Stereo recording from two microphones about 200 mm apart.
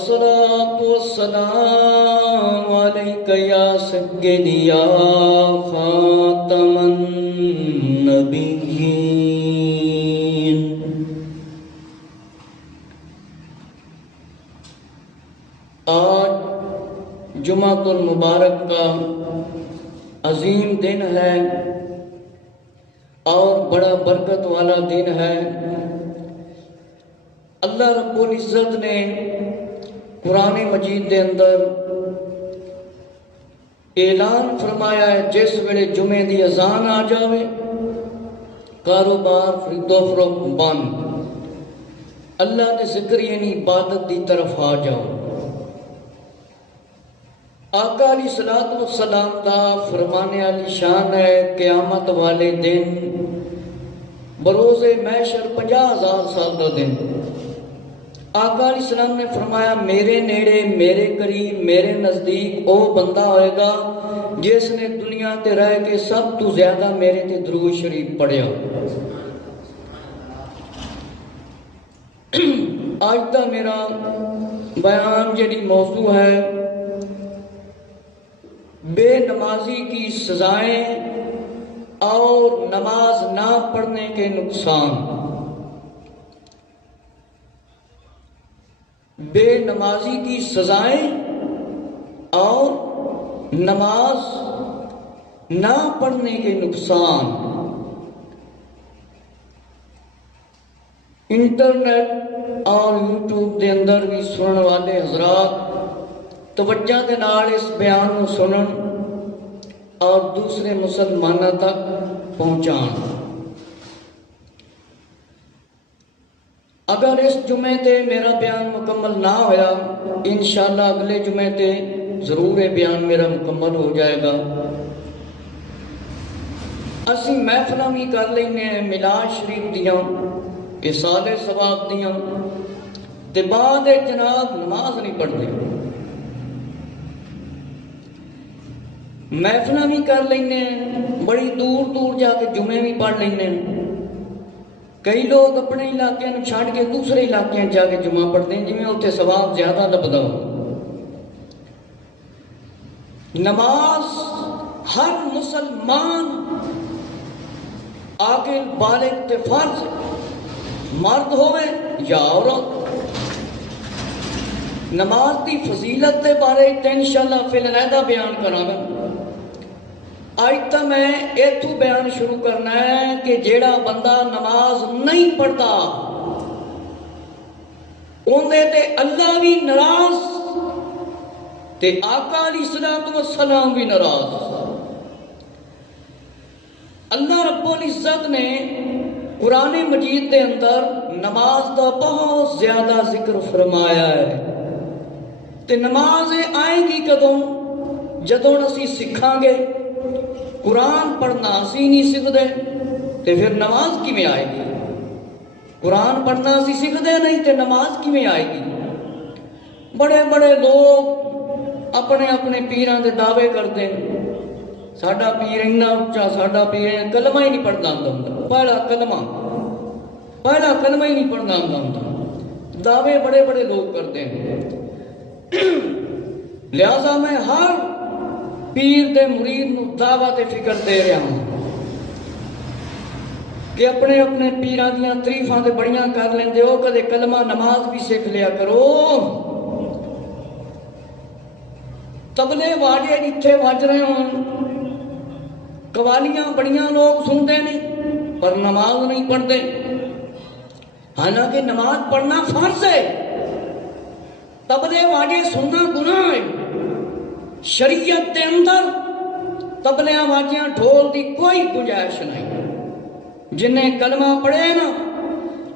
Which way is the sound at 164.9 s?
60° left (ahead or behind).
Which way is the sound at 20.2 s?
60° left (ahead or behind).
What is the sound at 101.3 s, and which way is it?
A man's voice, 60° left (ahead or behind).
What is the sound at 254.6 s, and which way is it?
A man's voice, 60° left (ahead or behind).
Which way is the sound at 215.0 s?
60° left (ahead or behind).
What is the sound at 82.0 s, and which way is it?
Mantra, 60° left (ahead or behind).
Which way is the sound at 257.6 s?
60° left (ahead or behind).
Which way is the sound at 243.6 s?
60° left (ahead or behind).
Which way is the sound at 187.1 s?
60° left (ahead or behind).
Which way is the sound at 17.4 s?
60° left (ahead or behind).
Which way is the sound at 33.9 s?
60° left (ahead or behind).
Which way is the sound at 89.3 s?
60° left (ahead or behind).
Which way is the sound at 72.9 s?
60° left (ahead or behind).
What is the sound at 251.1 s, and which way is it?
A man's voice, 60° left (ahead or behind).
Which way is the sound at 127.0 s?
60° left (ahead or behind).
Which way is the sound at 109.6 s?
60° left (ahead or behind).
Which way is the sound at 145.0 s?
60° left (ahead or behind).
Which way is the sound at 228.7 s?
60° left (ahead or behind).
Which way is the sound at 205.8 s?
60° left (ahead or behind).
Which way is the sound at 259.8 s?
60° left (ahead or behind).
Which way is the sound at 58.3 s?
60° left (ahead or behind).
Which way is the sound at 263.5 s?
60° left (ahead or behind).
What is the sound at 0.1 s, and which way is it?
Mantra, 60° left (ahead or behind).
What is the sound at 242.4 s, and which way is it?
A man's voice, 60° left (ahead or behind).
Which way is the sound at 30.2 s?
60° left (ahead or behind).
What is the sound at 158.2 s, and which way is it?
A man's voice, 60° left (ahead or behind).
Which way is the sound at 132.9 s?
60° left (ahead or behind).